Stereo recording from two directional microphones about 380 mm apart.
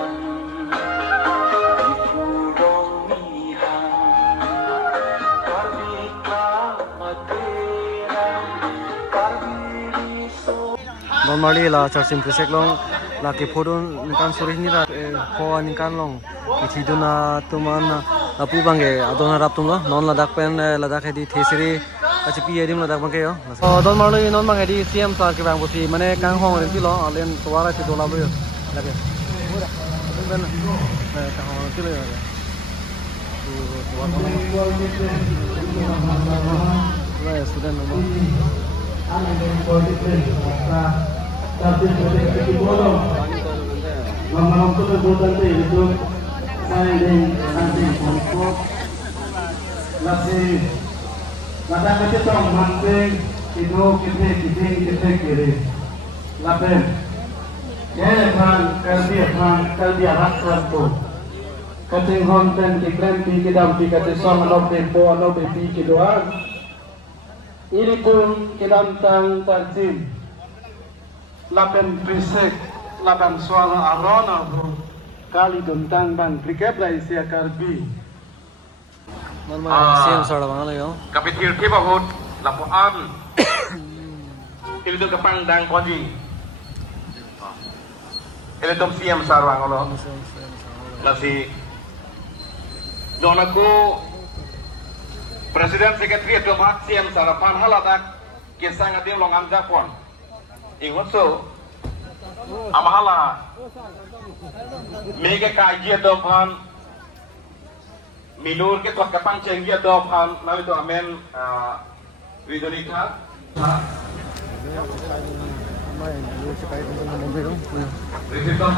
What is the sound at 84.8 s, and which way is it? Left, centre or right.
A man's voice, centre.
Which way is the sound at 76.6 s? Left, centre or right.
Centre.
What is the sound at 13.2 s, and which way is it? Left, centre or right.
A man's voice, centre.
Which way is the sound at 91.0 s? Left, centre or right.
Left.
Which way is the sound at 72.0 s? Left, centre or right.
Centre.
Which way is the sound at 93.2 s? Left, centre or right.
Left.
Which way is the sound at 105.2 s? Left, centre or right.
Left.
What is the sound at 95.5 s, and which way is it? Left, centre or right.
A man's voice, left.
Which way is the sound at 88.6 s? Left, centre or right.
Centre.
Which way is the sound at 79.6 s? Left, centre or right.
Centre.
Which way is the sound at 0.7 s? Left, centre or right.
Centre.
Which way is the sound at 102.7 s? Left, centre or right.
Centre.